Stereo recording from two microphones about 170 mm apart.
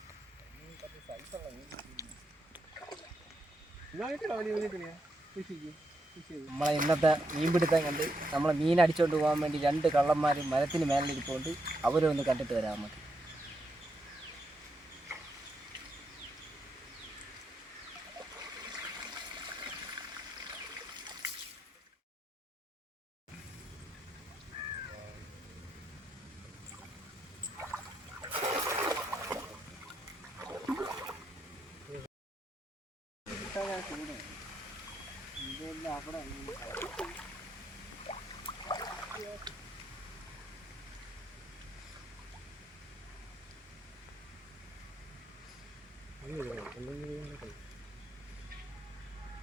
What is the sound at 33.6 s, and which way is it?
Boat, 10° left (ahead or behind).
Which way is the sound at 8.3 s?
5° right (ahead or behind).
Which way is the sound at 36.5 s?
15° left (ahead or behind).